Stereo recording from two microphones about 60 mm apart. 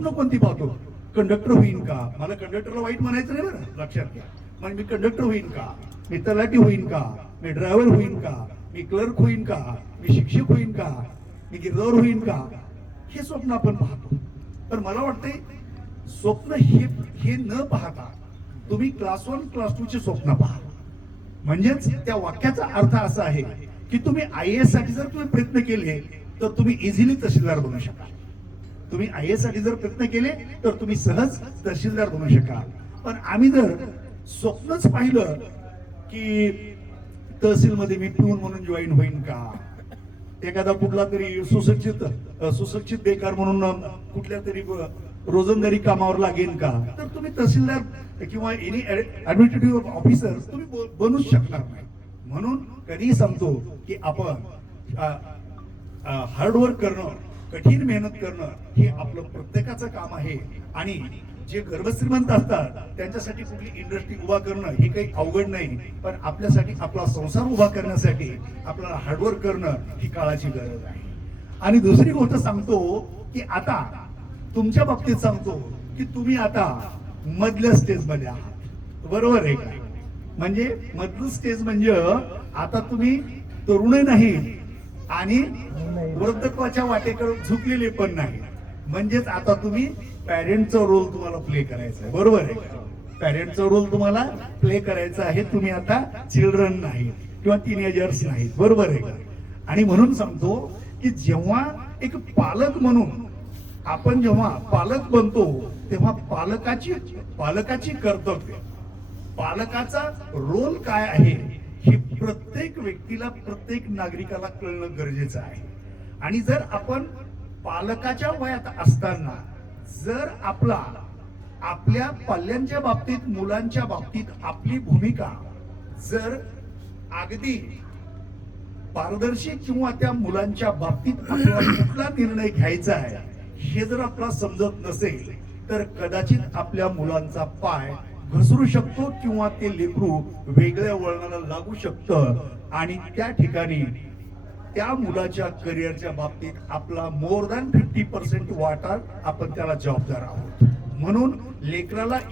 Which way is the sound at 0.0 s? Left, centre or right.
Right.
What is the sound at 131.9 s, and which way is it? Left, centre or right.
A man's voice, right.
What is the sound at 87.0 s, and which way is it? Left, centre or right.
A man's voice, right.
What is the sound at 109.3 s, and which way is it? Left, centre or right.
A man's voice, right.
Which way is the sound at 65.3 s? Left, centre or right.
Right.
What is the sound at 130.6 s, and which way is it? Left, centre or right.
A man's voice, right.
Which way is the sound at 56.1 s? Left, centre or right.
Right.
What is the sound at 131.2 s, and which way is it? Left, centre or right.
Speech, right.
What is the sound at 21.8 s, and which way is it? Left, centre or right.
Speech, right.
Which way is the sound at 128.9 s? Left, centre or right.
Right.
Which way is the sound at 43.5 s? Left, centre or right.
Right.